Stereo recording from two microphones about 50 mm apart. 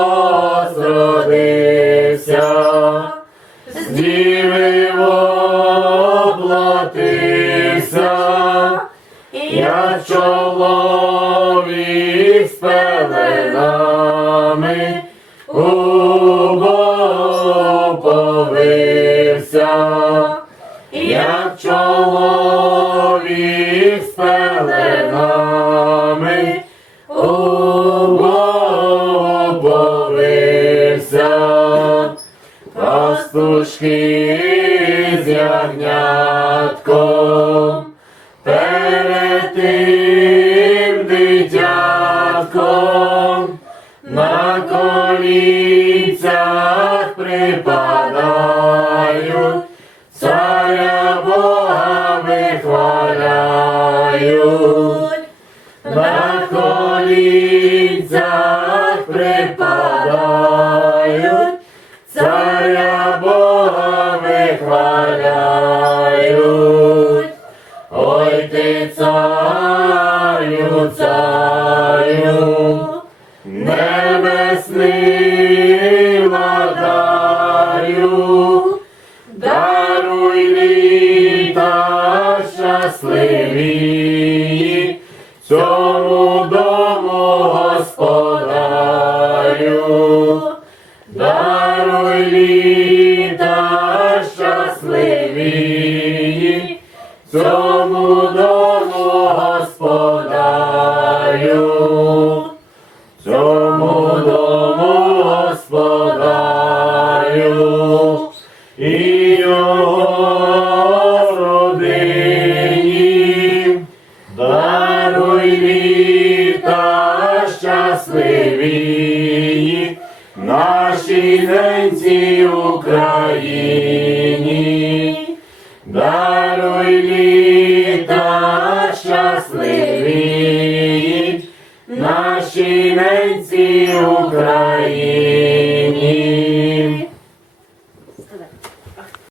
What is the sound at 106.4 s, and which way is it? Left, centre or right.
Choir, centre.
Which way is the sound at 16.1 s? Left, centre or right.
Centre.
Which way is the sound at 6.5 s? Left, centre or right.
Centre.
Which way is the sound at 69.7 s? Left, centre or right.
Centre.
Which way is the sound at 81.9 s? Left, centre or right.
Centre.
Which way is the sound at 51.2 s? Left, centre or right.
Centre.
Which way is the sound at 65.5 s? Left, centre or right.
Centre.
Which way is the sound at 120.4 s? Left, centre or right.
Centre.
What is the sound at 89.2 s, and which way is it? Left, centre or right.
Chant, centre.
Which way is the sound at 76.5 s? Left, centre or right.
Centre.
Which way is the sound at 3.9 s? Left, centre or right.
Centre.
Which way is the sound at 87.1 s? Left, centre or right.
Centre.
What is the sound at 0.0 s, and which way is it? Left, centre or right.
Mantra, centre.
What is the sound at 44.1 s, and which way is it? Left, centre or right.
Chant, centre.